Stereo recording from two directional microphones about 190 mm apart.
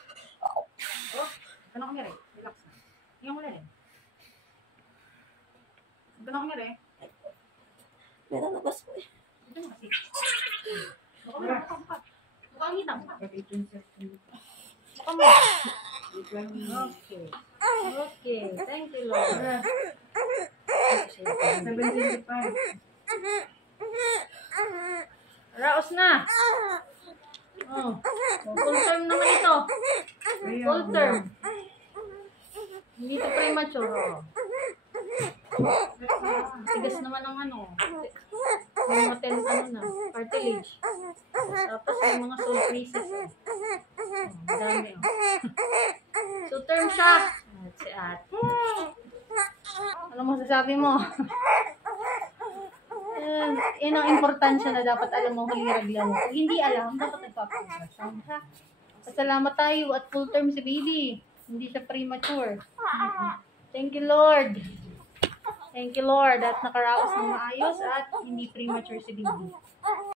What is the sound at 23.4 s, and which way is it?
Baby cry, 30° right (ahead or behind).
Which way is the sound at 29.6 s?
30° right (ahead or behind).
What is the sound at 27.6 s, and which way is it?
Dog, 30° right (ahead or behind).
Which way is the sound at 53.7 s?
10° left (ahead or behind).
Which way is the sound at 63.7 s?
10° left (ahead or behind).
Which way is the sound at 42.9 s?
30° right (ahead or behind).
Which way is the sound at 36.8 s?
15° left (ahead or behind).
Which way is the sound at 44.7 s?
30° right (ahead or behind).